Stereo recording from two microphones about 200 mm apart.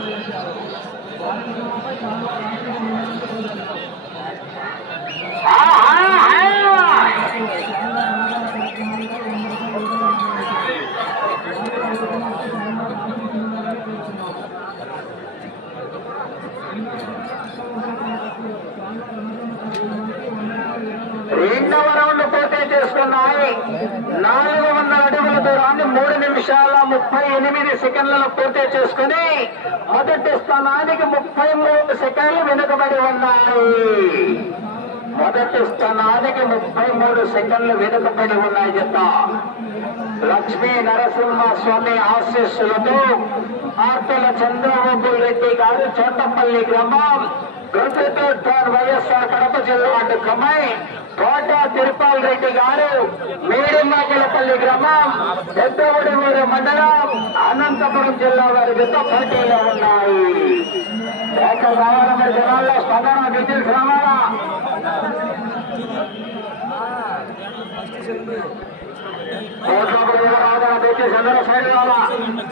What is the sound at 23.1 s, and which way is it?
A man's voice, 70° left (ahead or behind).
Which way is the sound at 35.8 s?
70° left (ahead or behind).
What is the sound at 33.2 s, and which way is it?
A man's voice, 80° left.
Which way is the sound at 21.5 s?
75° left (ahead or behind).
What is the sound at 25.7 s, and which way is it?
A man's voice, 75° left (ahead or behind).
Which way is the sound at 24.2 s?
70° left (ahead or behind).